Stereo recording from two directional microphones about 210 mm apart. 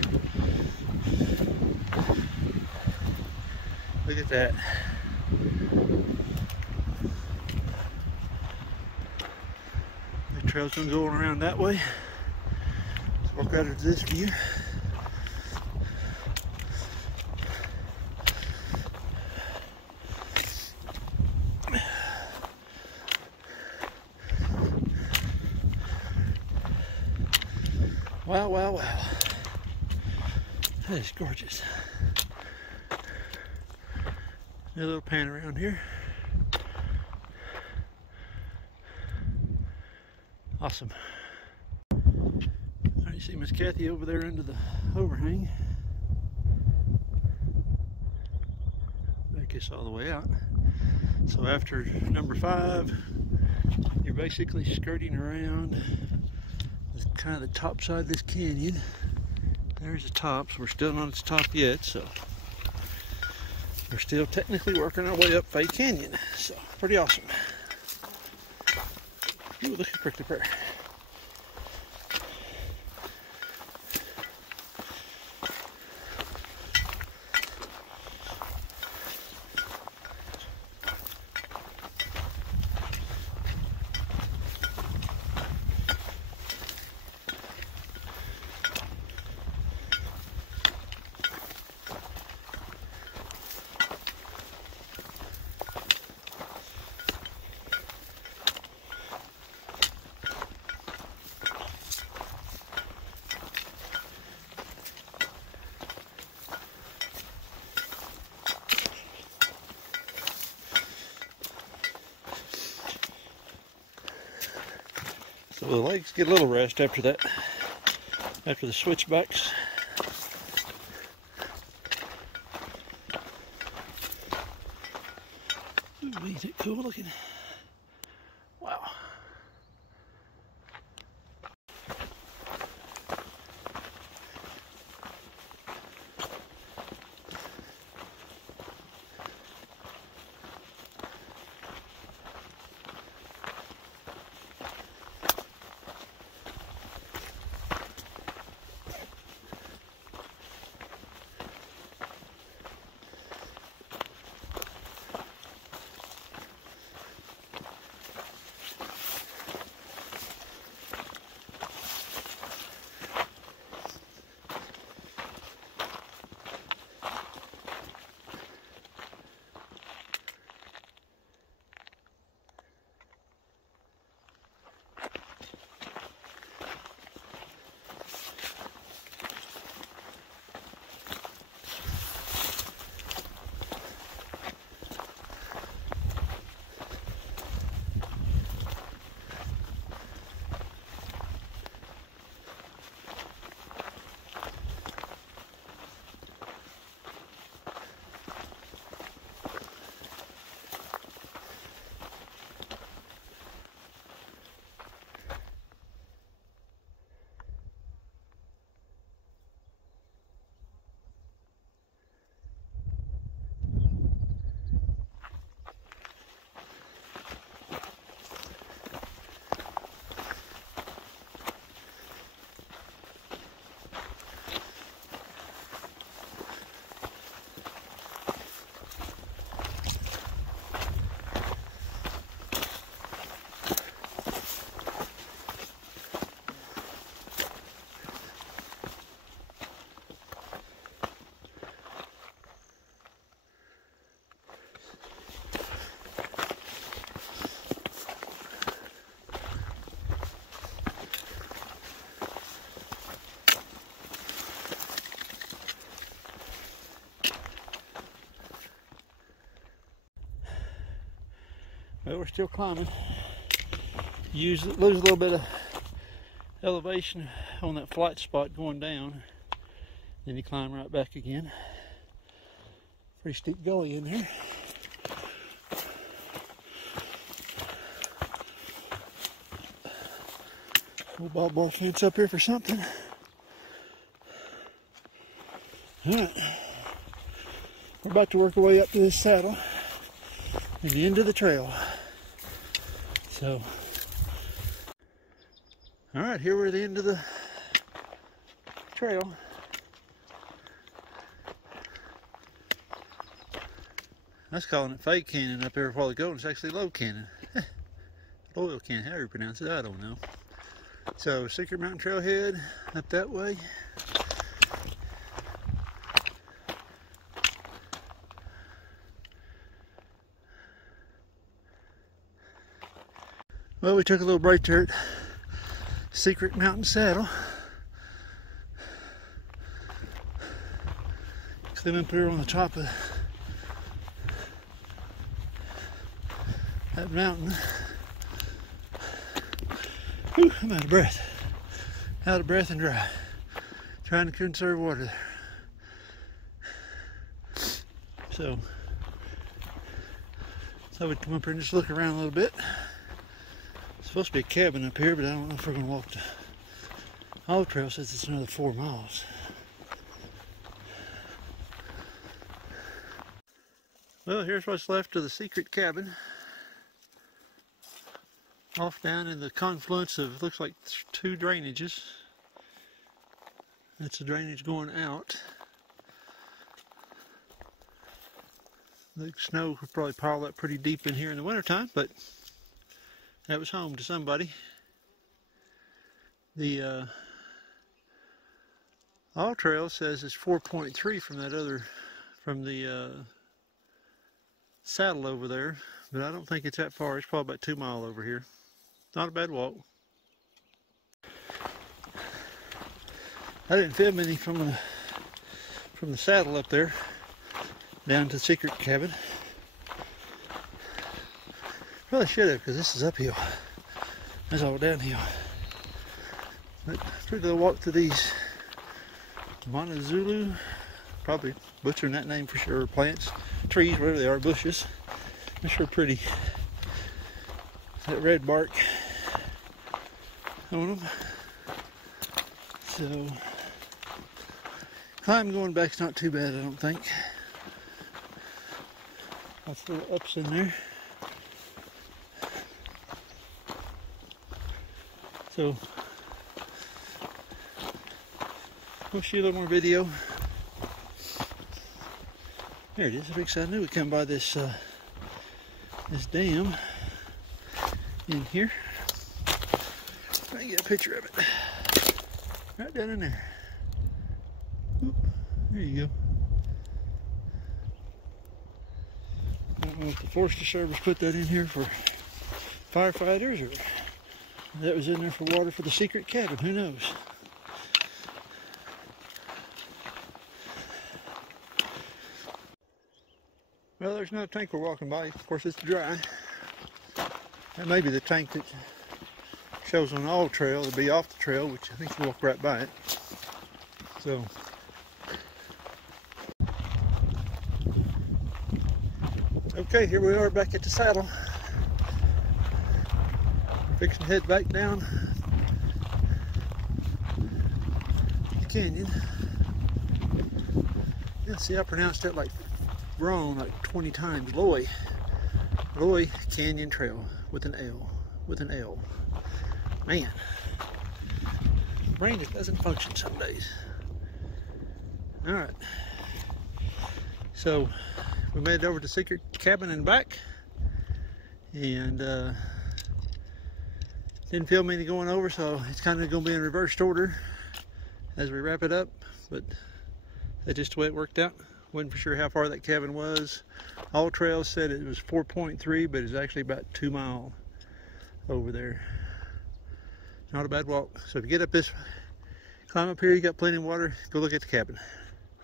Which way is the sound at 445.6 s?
30° right (ahead or behind).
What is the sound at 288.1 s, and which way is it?
Speech, 35° right (ahead or behind).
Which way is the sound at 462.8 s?
15° right (ahead or behind).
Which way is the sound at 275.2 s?
30° right (ahead or behind).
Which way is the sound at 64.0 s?
25° right (ahead or behind).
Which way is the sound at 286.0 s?
35° right (ahead or behind).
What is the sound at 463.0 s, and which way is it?
Speech, 15° right (ahead or behind).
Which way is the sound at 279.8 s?
25° right (ahead or behind).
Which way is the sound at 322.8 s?
5° right (ahead or behind).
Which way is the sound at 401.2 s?
5° right (ahead or behind).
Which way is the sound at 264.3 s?
30° right (ahead or behind).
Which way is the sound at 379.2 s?
15° right (ahead or behind).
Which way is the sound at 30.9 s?
30° right (ahead or behind).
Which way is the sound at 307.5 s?
20° right (ahead or behind).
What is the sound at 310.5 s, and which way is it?
Walk, 20° right (ahead or behind).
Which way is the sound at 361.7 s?
5° right (ahead or behind).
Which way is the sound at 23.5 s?
15° right (ahead or behind).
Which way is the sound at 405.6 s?
25° right (ahead or behind).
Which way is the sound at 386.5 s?
20° right (ahead or behind).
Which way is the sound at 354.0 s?
25° right (ahead or behind).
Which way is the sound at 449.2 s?
35° right (ahead or behind).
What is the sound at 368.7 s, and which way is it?
Speech, 20° right (ahead or behind).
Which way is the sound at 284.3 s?
30° right (ahead or behind).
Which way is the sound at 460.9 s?
20° right (ahead or behind).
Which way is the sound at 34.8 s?
10° right (ahead or behind).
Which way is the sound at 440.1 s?
40° right (ahead or behind).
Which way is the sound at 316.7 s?
5° right (ahead or behind).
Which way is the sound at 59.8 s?
15° right (ahead or behind).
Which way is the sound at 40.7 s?
5° right (ahead or behind).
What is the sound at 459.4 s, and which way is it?
Walk, centre (ahead or behind).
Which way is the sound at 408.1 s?
25° right (ahead or behind).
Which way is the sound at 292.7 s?
40° right (ahead or behind).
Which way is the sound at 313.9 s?
5° right (ahead or behind).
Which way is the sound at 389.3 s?
20° right (ahead or behind).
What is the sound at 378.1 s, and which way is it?
Walk, 10° right (ahead or behind).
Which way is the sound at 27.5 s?
20° right (ahead or behind).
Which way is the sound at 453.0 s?
35° right (ahead or behind).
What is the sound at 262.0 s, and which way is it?
Single-lens reflex camera, 10° right (ahead or behind).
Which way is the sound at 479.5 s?
Centre (ahead or behind).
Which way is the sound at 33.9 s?
5° right (ahead or behind).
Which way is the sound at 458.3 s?
25° right (ahead or behind).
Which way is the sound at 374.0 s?
30° right (ahead or behind).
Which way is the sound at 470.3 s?
35° right (ahead or behind).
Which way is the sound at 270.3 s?
5° right (ahead or behind).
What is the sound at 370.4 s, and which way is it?
Speech, 20° right (ahead or behind).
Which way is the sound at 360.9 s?
30° right (ahead or behind).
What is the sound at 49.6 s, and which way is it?
Speech, 10° right (ahead or behind).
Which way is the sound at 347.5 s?
20° right (ahead or behind).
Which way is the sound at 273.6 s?
30° right (ahead or behind).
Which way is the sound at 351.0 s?
25° right (ahead or behind).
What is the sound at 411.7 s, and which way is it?
Speech, 15° right (ahead or behind).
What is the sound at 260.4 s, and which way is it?
Sigh, centre (ahead or behind).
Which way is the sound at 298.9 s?
20° right (ahead or behind).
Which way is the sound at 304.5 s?
20° right (ahead or behind).